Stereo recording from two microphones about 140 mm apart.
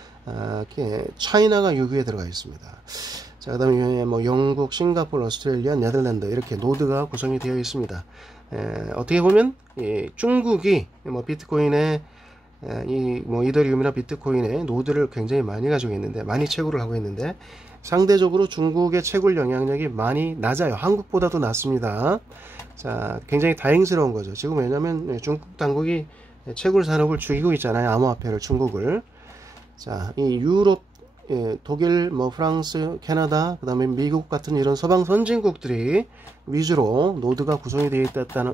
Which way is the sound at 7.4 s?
5° right (ahead or behind).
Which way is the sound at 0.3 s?
30° right (ahead or behind).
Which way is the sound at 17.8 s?
25° right (ahead or behind).